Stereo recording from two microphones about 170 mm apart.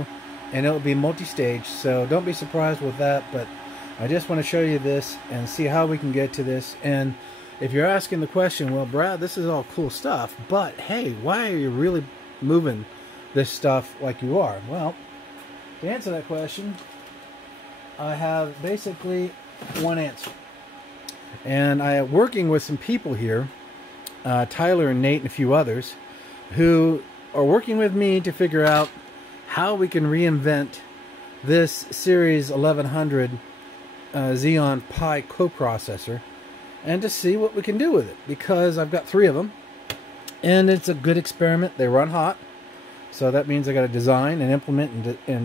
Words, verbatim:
and it'll be multi-stage, so don't be surprised with that. But I just want to show you this and see how we can get to this. And if you're asking the question, well, Brad, this is all cool stuff, but hey, why are you really moving this stuff like you are? Well, to answer that question, I have basically one answer. And I am working with some people here, uh, Tyler and Nate and a few others, who are working with me to figure out how we can reinvent this Series eleven hundred uh, Xeon Pi coprocessor, and to see what we can do with it, because I've got three of them and it's a good experiment. They run hot, so that means I got to design and implement and, and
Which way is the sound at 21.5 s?
15° left (ahead or behind).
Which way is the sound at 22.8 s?
10° left (ahead or behind).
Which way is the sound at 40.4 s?
40° left (ahead or behind).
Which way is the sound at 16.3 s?
10° left (ahead or behind).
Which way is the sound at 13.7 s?
10° left (ahead or behind).